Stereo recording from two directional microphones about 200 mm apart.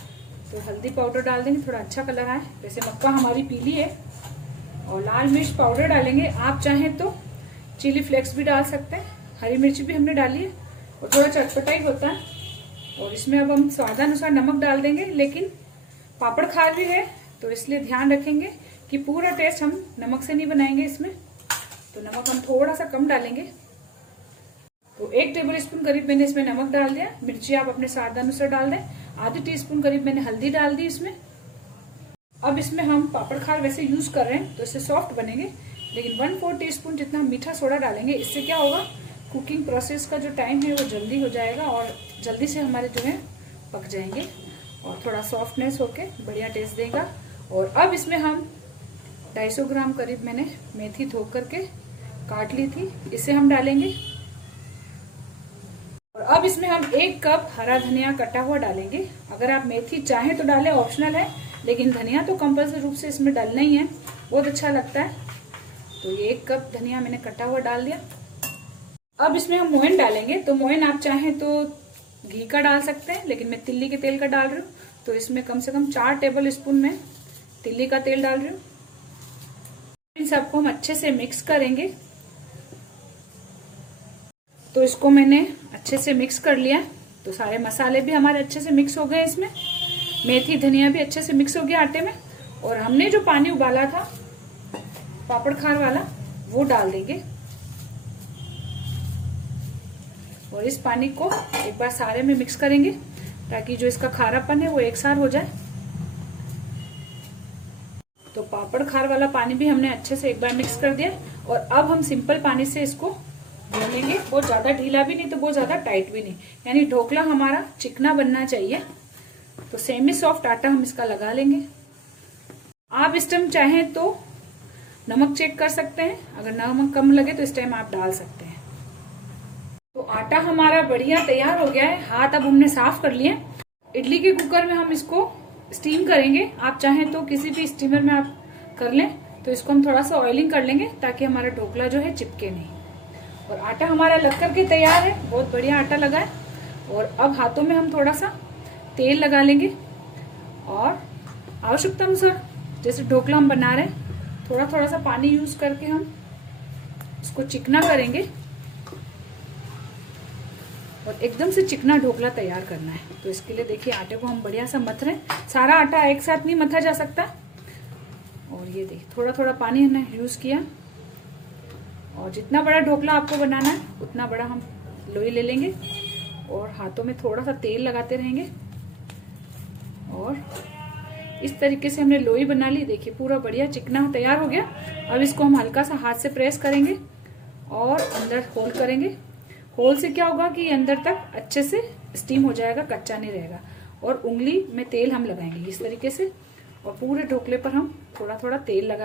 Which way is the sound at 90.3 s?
40° right (ahead or behind).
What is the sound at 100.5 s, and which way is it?
A woman's voice, 45° right (ahead or behind).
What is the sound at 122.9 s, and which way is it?
A woman's voice, 45° right (ahead or behind).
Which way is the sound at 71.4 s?
55° right (ahead or behind).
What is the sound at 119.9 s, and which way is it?
A woman's voice, 40° right (ahead or behind).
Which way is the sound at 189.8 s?
45° right (ahead or behind).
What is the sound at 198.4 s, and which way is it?
A woman's voice, 45° right (ahead or behind).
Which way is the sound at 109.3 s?
40° right (ahead or behind).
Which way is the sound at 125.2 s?
45° right (ahead or behind).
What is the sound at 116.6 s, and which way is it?
A woman's voice, 45° right (ahead or behind).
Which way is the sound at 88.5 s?
40° right (ahead or behind).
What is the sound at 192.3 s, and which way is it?
A woman's voice, 40° right (ahead or behind).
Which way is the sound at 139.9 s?
45° right (ahead or behind).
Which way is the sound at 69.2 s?
60° right (ahead or behind).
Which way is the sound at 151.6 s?
45° right (ahead or behind).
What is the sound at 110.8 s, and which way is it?
A woman's voice, 40° right (ahead or behind).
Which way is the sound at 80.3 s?
40° right (ahead or behind).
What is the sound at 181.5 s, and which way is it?
A woman's voice, 45° right (ahead or behind).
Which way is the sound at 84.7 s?
50° right (ahead or behind).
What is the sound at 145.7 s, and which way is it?
A woman's voice, 40° right (ahead or behind).